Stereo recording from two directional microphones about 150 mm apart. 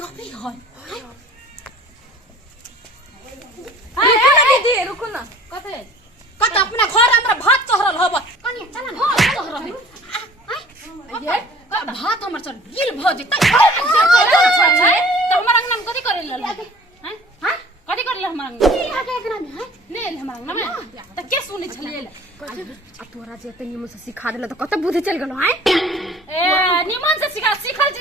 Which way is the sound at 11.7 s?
10° left (ahead or behind).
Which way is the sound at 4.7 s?
Centre (ahead or behind).